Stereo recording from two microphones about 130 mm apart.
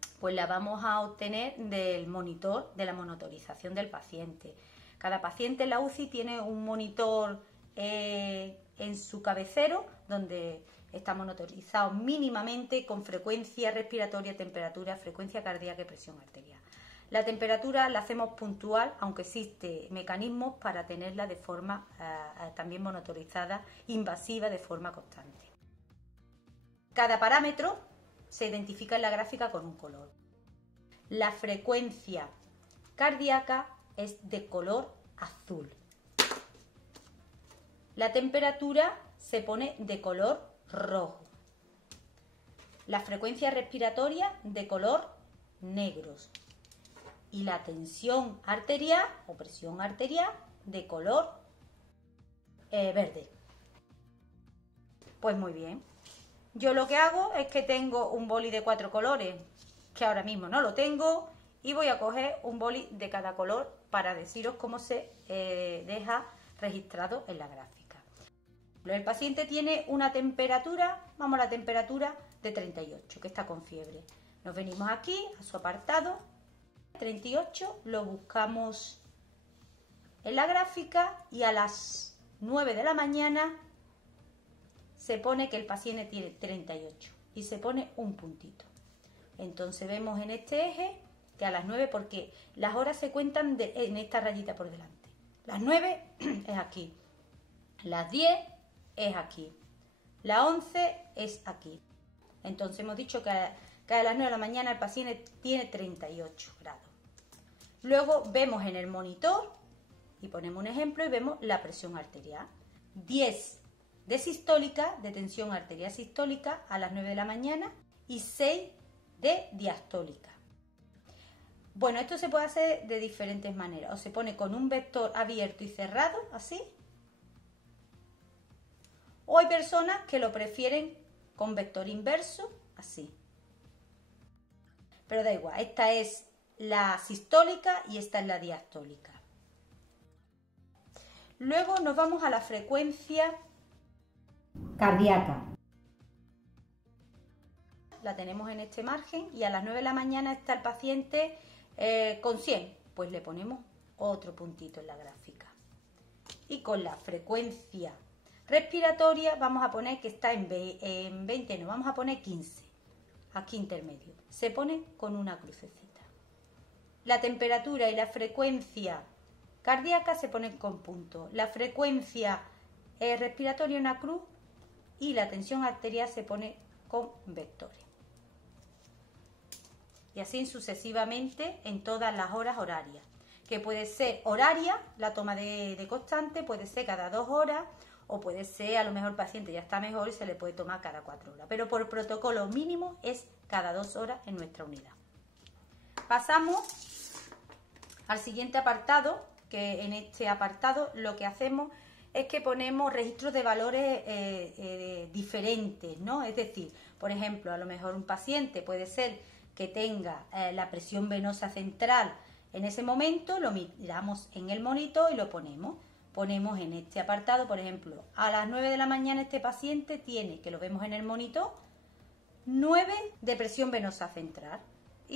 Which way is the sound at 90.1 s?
35° left (ahead or behind).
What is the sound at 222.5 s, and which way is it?
A woman's voice, 35° left (ahead or behind).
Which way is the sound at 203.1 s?
25° left (ahead or behind).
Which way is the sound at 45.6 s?
35° left (ahead or behind).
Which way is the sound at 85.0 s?
30° left (ahead or behind).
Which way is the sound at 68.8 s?
30° left (ahead or behind).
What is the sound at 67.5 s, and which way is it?
Music, 15° left (ahead or behind).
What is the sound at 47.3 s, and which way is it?
A woman's voice, 25° left (ahead or behind).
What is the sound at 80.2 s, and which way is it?
A woman's voice, 30° left (ahead or behind).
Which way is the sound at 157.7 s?
30° left (ahead or behind).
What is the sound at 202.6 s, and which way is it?
A woman's voice, 10° left (ahead or behind).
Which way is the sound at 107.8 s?
25° left (ahead or behind).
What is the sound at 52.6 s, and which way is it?
A woman's voice, 35° left (ahead or behind).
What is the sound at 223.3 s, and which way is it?
A woman's voice, 20° left (ahead or behind).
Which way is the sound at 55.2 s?
20° left (ahead or behind).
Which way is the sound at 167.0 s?
30° left (ahead or behind).